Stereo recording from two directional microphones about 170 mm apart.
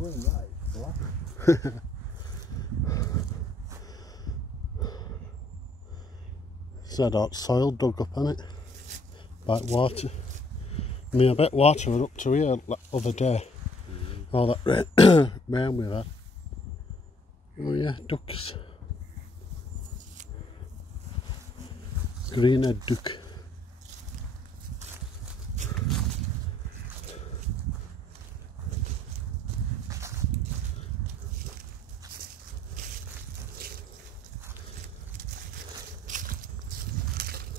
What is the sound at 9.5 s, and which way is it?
Speech, 30° left (ahead or behind).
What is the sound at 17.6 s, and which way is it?
Speech, 30° left (ahead or behind).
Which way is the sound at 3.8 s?
20° left (ahead or behind).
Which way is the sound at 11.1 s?
35° left (ahead or behind).